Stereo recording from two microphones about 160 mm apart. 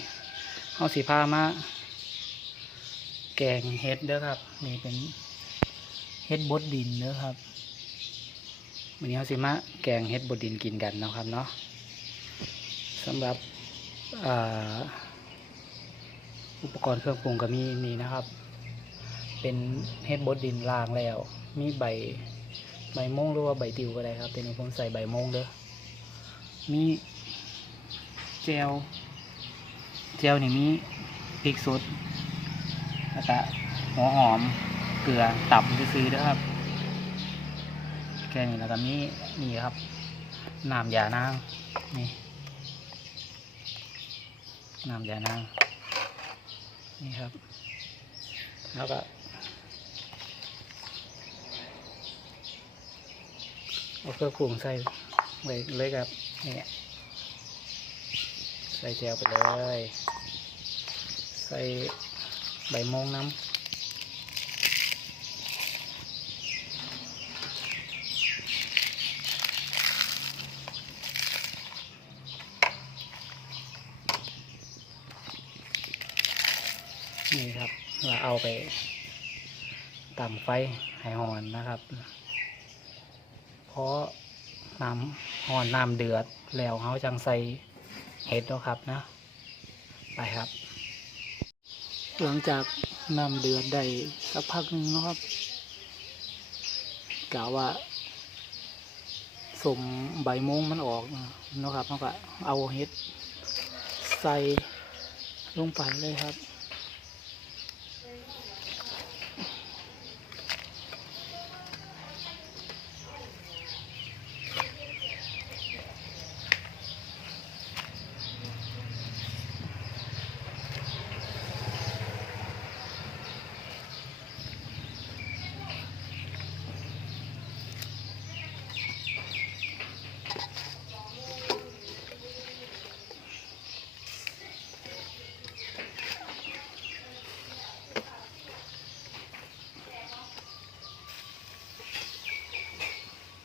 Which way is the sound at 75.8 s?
35° left (ahead or behind).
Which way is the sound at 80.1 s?
10° left (ahead or behind).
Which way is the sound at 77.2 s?
20° left (ahead or behind).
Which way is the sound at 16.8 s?
10° left (ahead or behind).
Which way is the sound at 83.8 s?
10° left (ahead or behind).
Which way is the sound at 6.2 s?
20° left (ahead or behind).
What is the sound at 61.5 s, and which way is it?
Speech, 10° left (ahead or behind).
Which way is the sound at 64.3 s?
45° left (ahead or behind).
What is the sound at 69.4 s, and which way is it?
Crumpling, 20° left (ahead or behind).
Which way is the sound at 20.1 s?
5° left (ahead or behind).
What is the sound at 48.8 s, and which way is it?
Speech, 10° right (ahead or behind).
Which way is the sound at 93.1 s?
10° left (ahead or behind).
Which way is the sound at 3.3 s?
5° left (ahead or behind).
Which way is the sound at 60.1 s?
30° right (ahead or behind).